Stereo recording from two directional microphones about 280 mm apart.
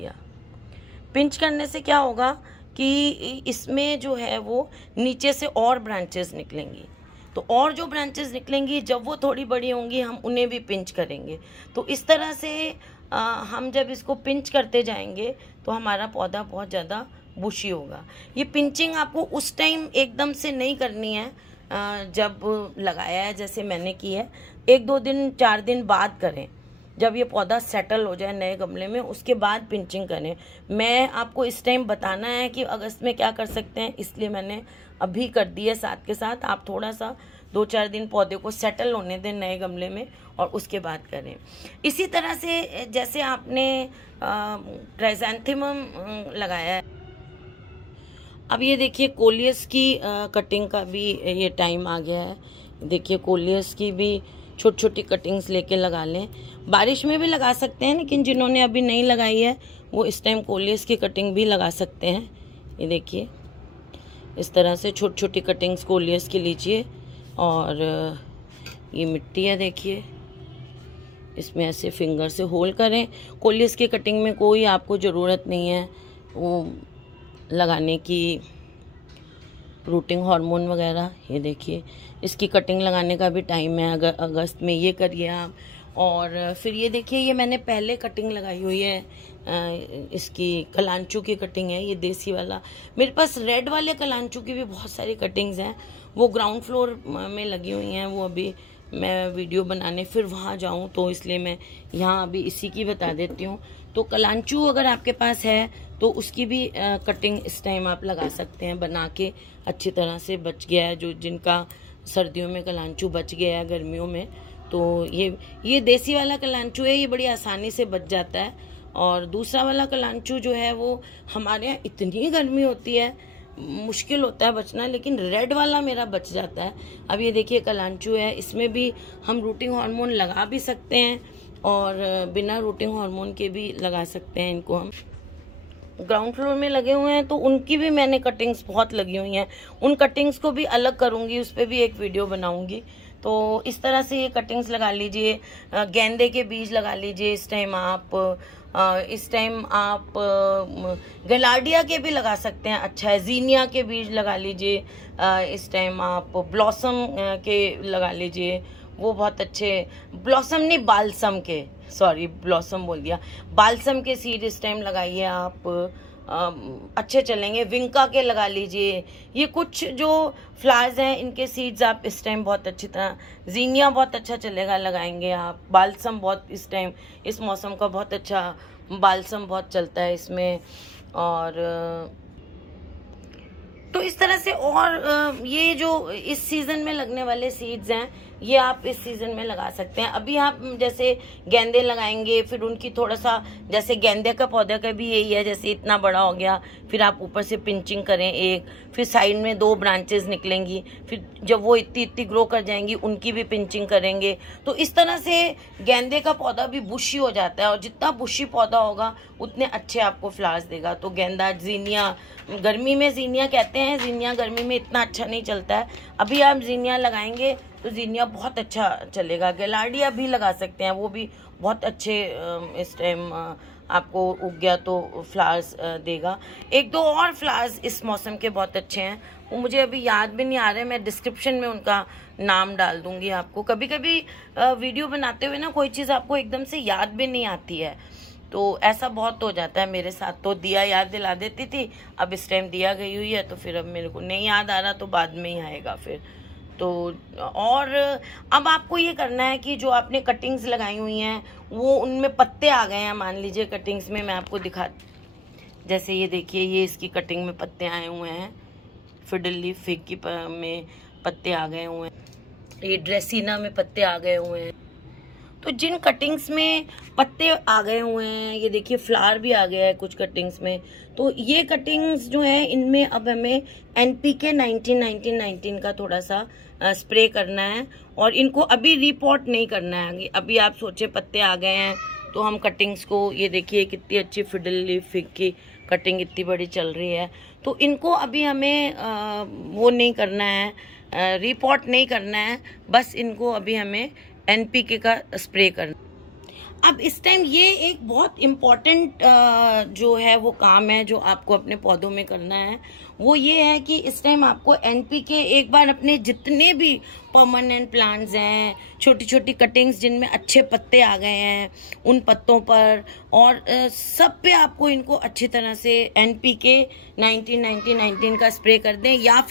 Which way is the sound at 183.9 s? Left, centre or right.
Centre.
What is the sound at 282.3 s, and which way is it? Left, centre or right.
Speech, centre.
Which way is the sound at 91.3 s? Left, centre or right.
Left.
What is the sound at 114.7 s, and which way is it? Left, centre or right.
A woman's voice, left.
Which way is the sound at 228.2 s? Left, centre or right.
Centre.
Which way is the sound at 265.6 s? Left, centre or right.
Centre.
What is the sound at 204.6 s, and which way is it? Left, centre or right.
A woman's voice, centre.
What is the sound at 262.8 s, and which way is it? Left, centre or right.
Speech, right.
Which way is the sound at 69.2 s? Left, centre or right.
Left.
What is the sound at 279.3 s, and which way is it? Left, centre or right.
Speech, left.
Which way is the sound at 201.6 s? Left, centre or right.
Right.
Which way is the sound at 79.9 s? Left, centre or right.
Left.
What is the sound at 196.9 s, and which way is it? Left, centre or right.
A woman's voice, centre.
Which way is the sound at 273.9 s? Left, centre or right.
Left.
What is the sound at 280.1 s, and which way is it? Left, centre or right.
Speech, centre.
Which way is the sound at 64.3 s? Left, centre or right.
Left.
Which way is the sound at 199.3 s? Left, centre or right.
Right.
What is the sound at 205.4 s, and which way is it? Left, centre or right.
Speech, centre.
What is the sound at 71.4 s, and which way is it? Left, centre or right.
Speech, left.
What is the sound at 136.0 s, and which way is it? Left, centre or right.
Speech, centre.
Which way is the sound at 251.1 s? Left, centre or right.
Centre.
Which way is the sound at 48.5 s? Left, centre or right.
Left.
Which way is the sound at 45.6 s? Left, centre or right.
Centre.